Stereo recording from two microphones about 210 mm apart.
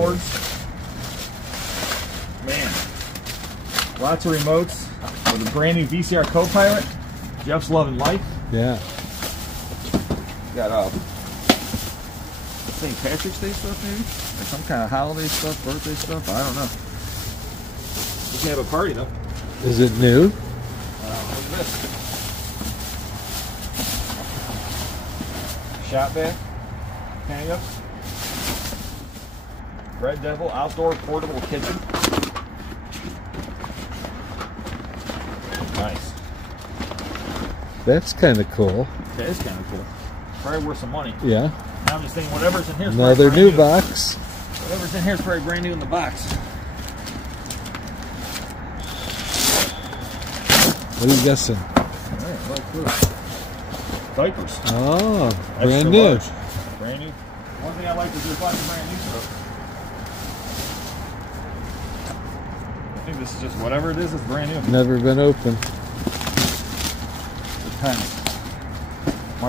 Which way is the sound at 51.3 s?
35° left (ahead or behind).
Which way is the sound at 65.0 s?
20° left (ahead or behind).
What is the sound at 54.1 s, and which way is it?
Speech, 25° left (ahead or behind).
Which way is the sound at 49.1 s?
Centre (ahead or behind).